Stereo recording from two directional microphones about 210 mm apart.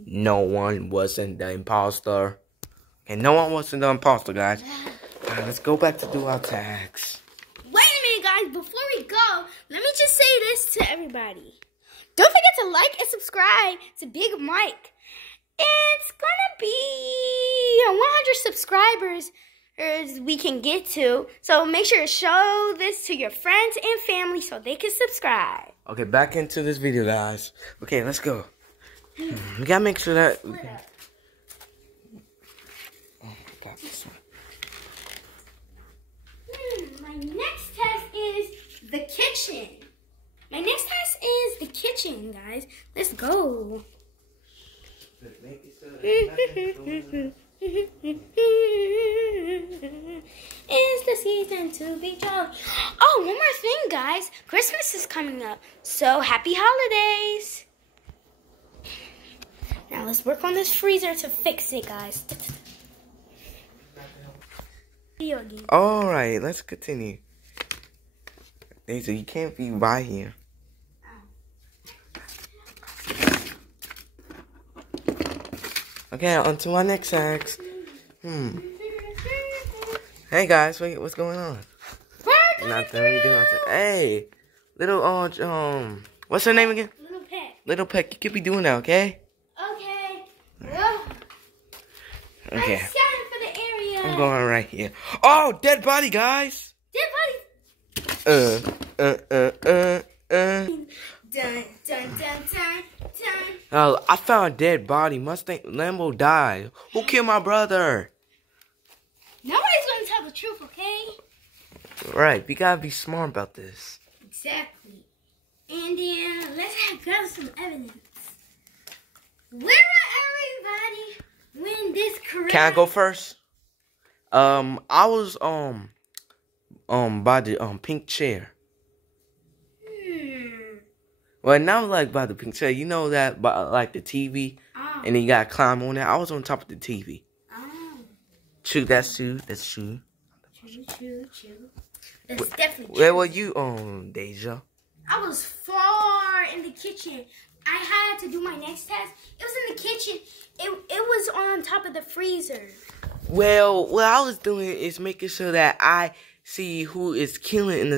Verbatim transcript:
no one wasn't the imposter. And no one wasn't the imposter, guys. Right, let's go back to do our tags. Wait a minute, guys. Before we go, let me just say this to everybody. Don't forget to like and subscribe to Big Mike. It's gonna be one hundred subscribers we can get to. So make sure to show this to your friends and family so they can subscribe. Okay, back into this video, guys. Okay, let's go. We gotta make sure that... We can... Oh, I got this one. Hmm, my next test is the kitchen. My next test is the kitchen, guys. Let's go. It's the season to be jolly. Oh, one more thing, guys. Christmas is coming up. So, happy holidays. Now, let's work on this freezer to fix it, guys. Alright, let's continue. So you can't be by here. Okay, on to my next tags. Hmm. Hey guys, wait, what's going on? Nothing. We do nothing. Hey, little uh, um, what's her name again? Little Peck. Little Peck, you could be doing that, okay? Okay. Okay. I'm scouting for the area. I'm going right here. Oh, dead body, guys. Dead body. Uh, uh, uh, uh, uh. Dun, dun, dun, dun, dun. Oh, I found a dead body. Mustang Lambo died. Who killed my brother? Nobody's gonna tell the truth, okay? Right, we gotta be smart about this. Exactly. And then uh, let's have gather some evidence. Where are everybody when this correct? Can I go first? Um, I was um, um by the um pink chair. Well, not like by the pink chair. You know that by like the T V, oh. And then you gotta climb on that. I was on top of the T V. Oh. True, that's true. That's true. True, true, true. That's Wh definitely true. Where were you on, Deja? I was far in the kitchen. I had to do my next test. It was in the kitchen. It it was on top of the freezer. Well, what I was doing is making sure that I see who is killing in the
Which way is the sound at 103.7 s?
5° right (ahead or behind).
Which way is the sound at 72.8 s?
10° right (ahead or behind).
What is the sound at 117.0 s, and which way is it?
A child's voice, 65° left (ahead or behind).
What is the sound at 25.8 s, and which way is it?
Speech, 15° right (ahead or behind).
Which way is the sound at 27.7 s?
5° right (ahead or behind).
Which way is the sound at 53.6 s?
15° left (ahead or behind).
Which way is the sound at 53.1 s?
25° left (ahead or behind).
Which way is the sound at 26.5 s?
25° left (ahead or behind).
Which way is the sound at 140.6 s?
5° left (ahead or behind).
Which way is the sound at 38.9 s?
50° left (ahead or behind).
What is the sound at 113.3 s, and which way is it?
Speech, 5° left (ahead or behind).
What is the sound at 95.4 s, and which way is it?
Speech, 15° left (ahead or behind).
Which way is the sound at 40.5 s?
35° left (ahead or behind).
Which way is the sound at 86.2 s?
5° left (ahead or behind).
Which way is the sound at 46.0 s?
45° left (ahead or behind).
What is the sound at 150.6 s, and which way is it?
A woman's voice, 30° left (ahead or behind).